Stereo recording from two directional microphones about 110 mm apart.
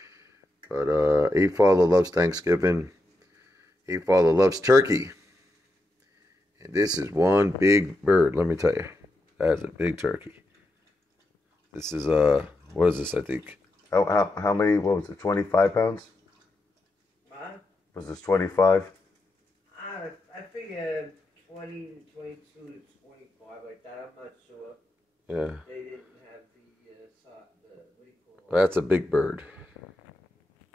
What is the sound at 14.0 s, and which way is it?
Speech, 35° left (ahead or behind).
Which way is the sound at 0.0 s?
30° right (ahead or behind).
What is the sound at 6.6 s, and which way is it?
Speech, 35° right (ahead or behind).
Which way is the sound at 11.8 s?
5° left (ahead or behind).